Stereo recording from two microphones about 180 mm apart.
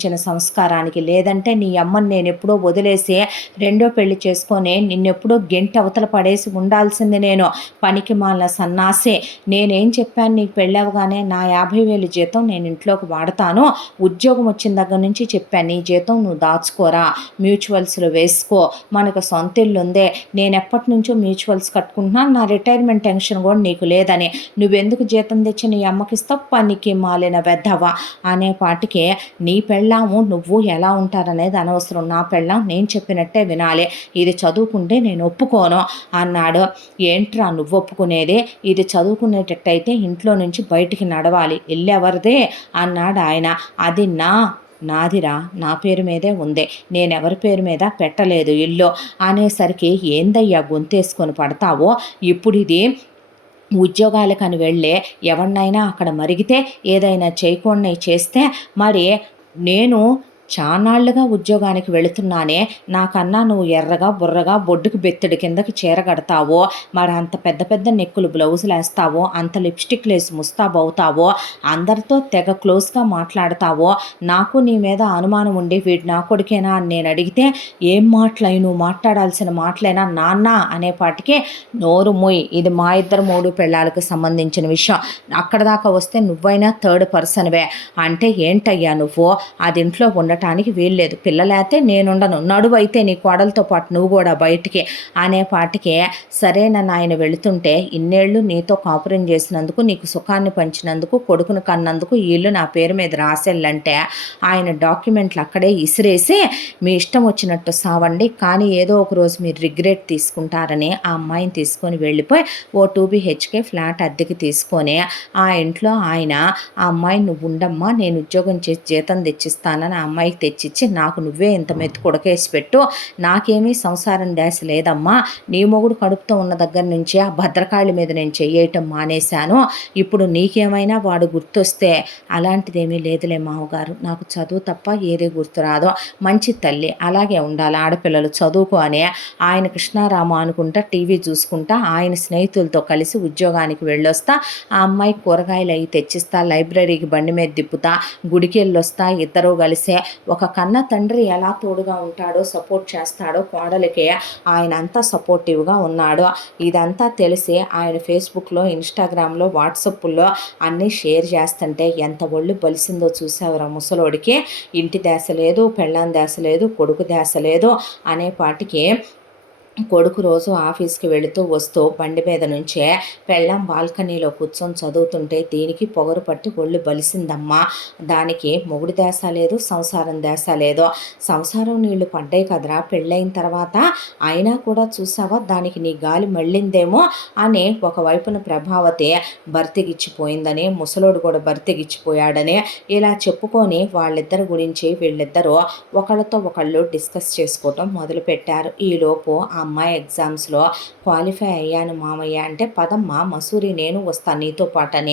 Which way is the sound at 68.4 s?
40° left (ahead or behind).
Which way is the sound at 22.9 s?
40° left (ahead or behind).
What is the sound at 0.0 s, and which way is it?
A woman's voice, 40° left (ahead or behind).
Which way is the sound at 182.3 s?
50° left (ahead or behind).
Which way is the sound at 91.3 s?
40° left (ahead or behind).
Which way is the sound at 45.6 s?
40° left (ahead or behind).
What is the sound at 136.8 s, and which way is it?
Speech, 45° left (ahead or behind).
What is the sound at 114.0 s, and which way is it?
Speech, 40° left (ahead or behind).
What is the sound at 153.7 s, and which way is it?
Speech, 60° left (ahead or behind).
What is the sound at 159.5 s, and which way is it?
Speech, 55° left (ahead or behind).